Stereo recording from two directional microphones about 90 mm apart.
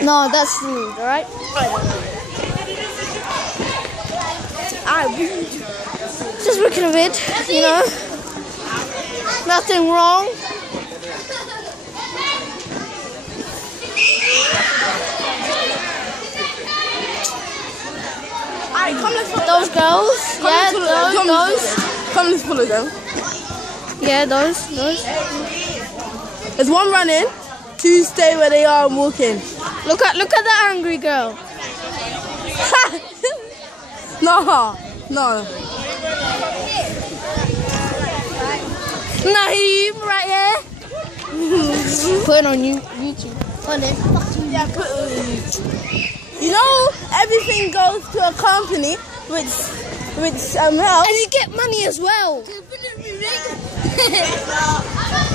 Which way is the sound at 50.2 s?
30° left (ahead or behind).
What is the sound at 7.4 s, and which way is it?
Speech, 5° right (ahead or behind).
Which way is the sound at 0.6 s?
20° left (ahead or behind).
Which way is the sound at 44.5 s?
Centre (ahead or behind).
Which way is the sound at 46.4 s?
25° left (ahead or behind).